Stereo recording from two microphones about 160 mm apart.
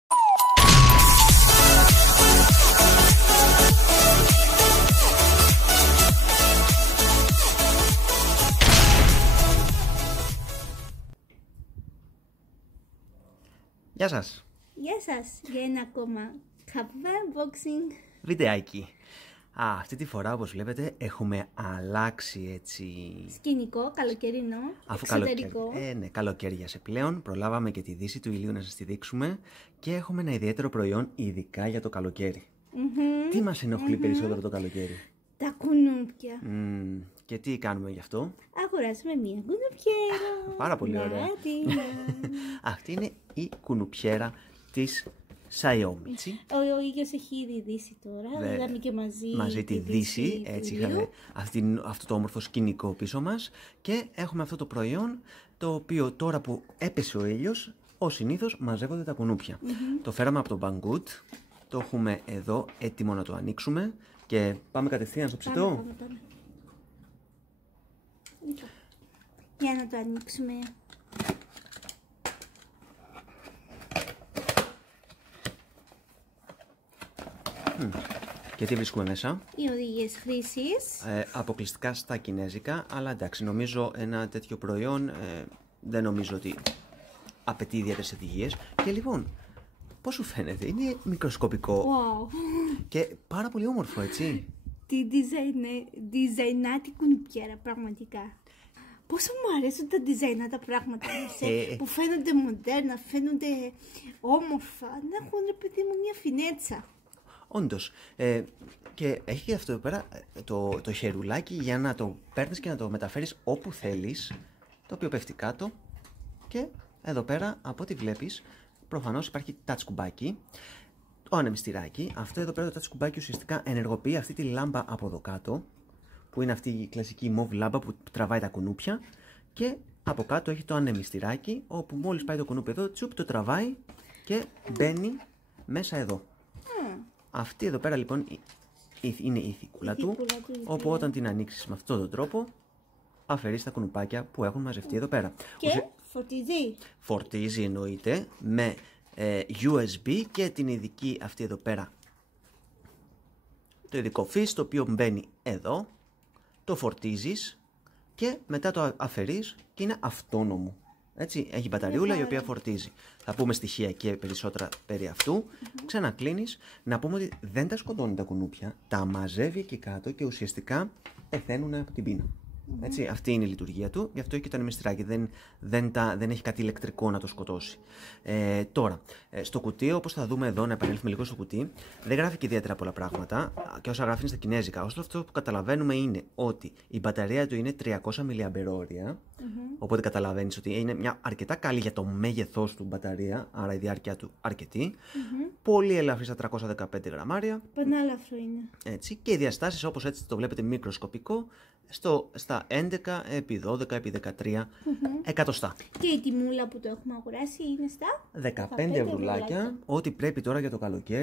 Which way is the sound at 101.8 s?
50° left (ahead or behind).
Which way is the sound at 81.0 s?
Centre (ahead or behind).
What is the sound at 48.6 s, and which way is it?
Speech, 40° left (ahead or behind).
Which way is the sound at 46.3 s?
40° left (ahead or behind).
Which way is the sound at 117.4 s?
5° left (ahead or behind).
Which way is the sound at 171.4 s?
20° left (ahead or behind).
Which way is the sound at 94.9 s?
50° left (ahead or behind).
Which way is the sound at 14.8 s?
55° left (ahead or behind).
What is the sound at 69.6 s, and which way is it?
Speech, 65° left (ahead or behind).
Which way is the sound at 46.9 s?
40° left (ahead or behind).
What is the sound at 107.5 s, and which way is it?
Speech, 5° right (ahead or behind).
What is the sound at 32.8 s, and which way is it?
Speech, 45° left (ahead or behind).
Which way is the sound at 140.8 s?
10° left (ahead or behind).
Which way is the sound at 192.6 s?
15° left (ahead or behind).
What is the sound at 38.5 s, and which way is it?
Speech, 55° left (ahead or behind).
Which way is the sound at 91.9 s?
60° left (ahead or behind).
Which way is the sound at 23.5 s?
65° left (ahead or behind).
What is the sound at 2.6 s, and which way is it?
Music, centre (ahead or behind).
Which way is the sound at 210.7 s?
15° left (ahead or behind).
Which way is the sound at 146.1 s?
45° left (ahead or behind).